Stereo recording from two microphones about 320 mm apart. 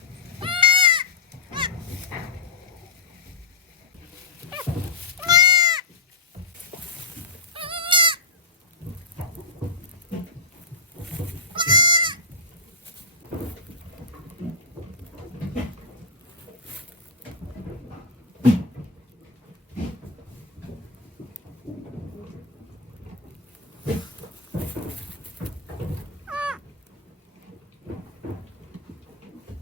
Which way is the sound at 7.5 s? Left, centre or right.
Centre.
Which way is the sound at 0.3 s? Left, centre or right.
Centre.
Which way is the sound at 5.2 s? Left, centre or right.
Centre.